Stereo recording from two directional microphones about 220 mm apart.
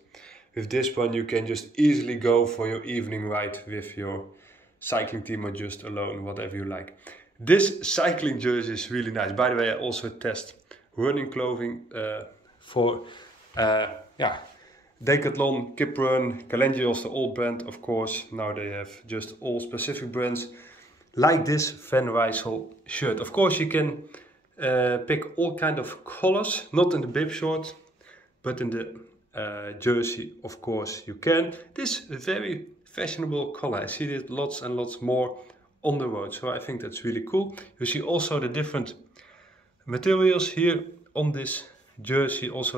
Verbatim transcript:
With this one you can just easily go for your evening ride with your cycling team or just alone, whatever you like. This cycling jersey is really nice. By the way, I also test running clothing uh, for uh, yeah, Decathlon, Kiprun, Calendios, the old brand of course. Now they have just all specific brands. Like this Van Rysel shirt. Of course you can uh, pick all kind of colors, not in the bib short, but in the uh, jersey of course you can. This very fashionable color. I see it lots and lots more on the road, so I think that's really cool. You see also the different materials here on this jersey, also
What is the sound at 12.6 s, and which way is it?
A man's voice, 25° left (ahead or behind).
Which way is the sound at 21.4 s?
15° left (ahead or behind).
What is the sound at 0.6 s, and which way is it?
Speech, centre (ahead or behind).